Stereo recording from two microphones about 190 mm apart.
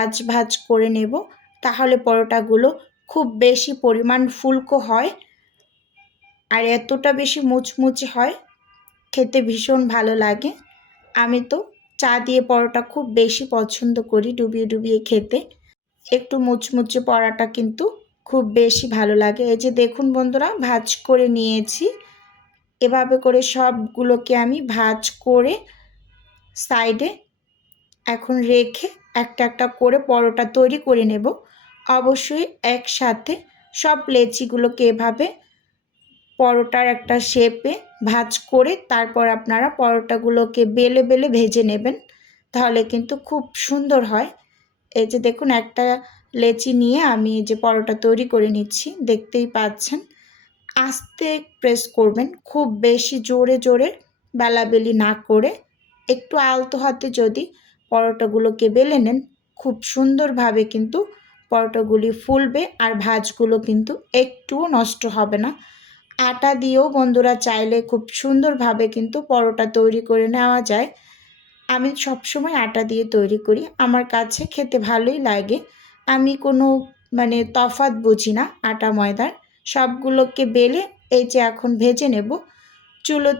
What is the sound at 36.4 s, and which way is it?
Speech, 35° left (ahead or behind).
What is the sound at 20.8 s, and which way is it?
Speech, 35° left (ahead or behind).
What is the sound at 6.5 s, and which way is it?
Speech, 35° left (ahead or behind).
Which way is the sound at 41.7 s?
35° left (ahead or behind).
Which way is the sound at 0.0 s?
35° left (ahead or behind).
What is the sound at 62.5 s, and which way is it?
A woman's voice, 35° left (ahead or behind).